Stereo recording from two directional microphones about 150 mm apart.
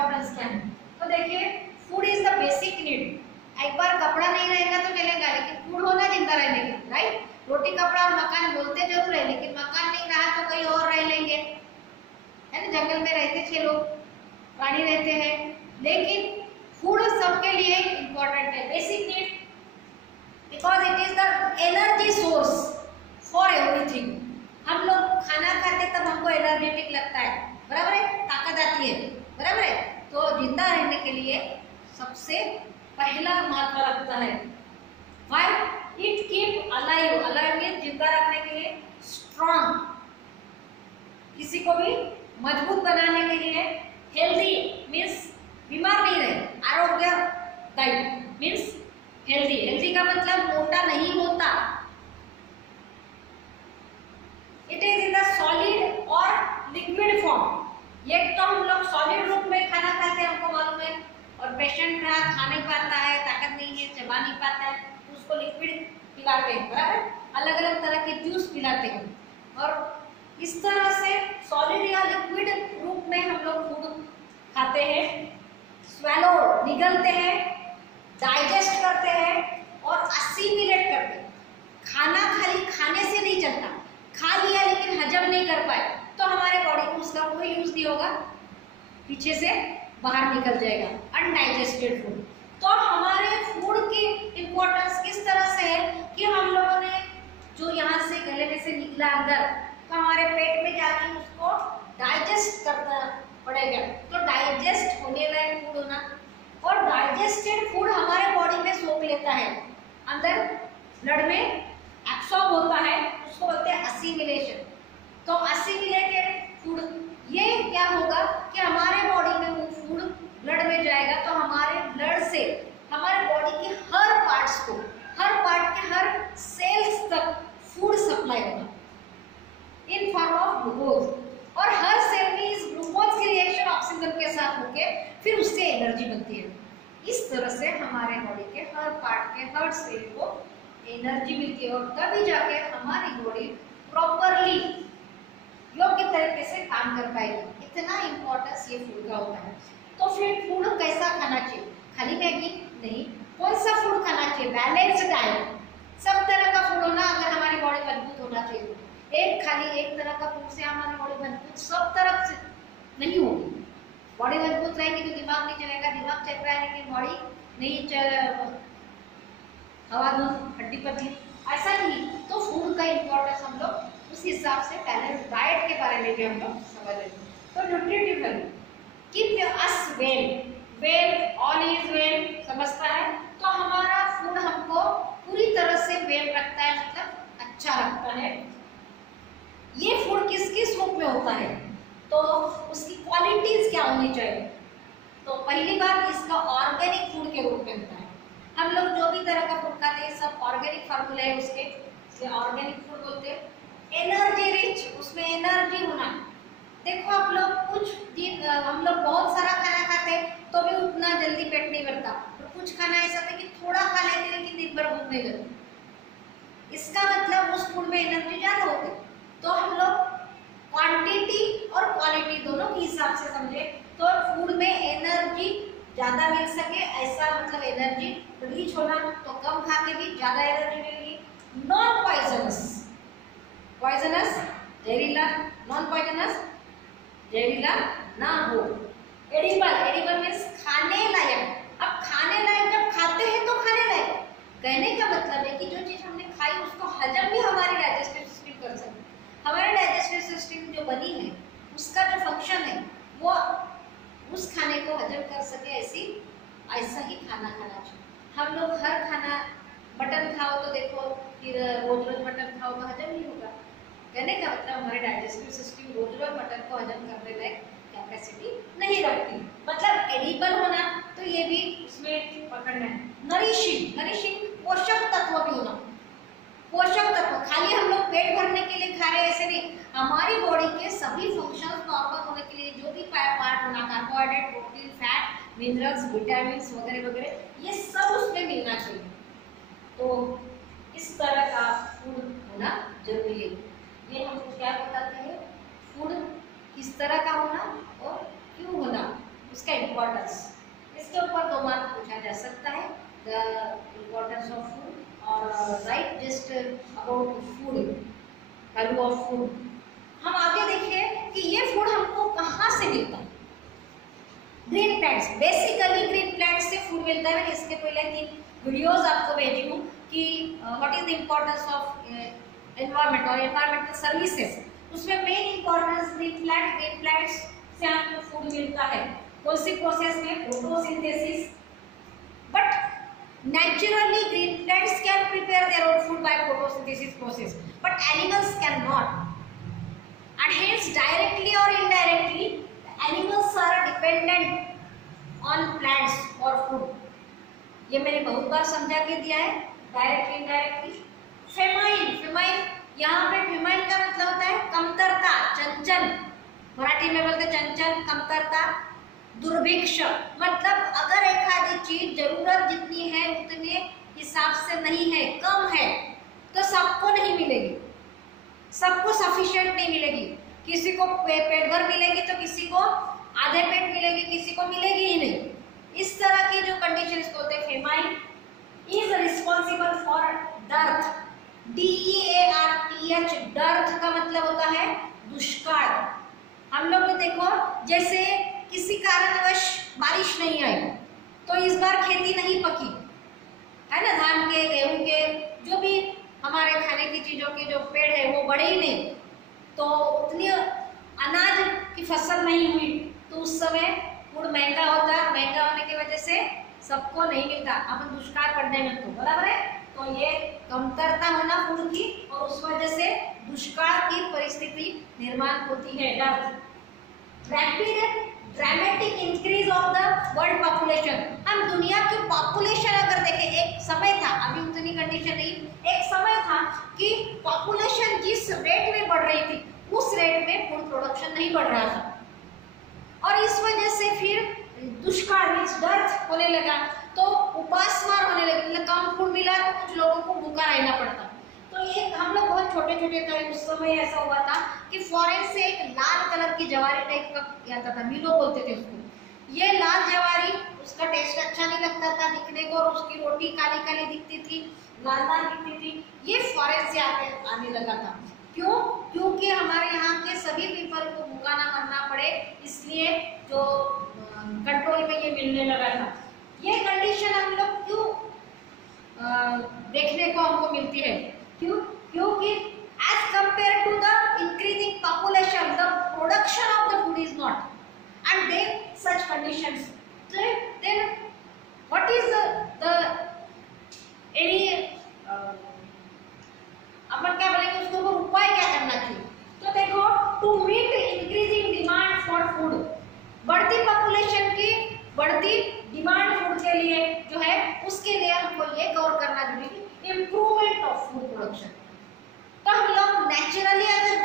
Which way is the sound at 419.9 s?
15° left (ahead or behind).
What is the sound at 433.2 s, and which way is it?
A woman's voice, 15° left (ahead or behind).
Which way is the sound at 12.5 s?
15° left (ahead or behind).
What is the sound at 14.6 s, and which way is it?
A woman's voice, 15° left (ahead or behind).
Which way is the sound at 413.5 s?
15° left (ahead or behind).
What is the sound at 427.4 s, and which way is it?
A woman's voice, 15° left (ahead or behind).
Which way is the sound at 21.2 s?
15° left (ahead or behind).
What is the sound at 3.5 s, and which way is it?
A woman's voice, 15° left (ahead or behind).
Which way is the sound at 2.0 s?
15° left (ahead or behind).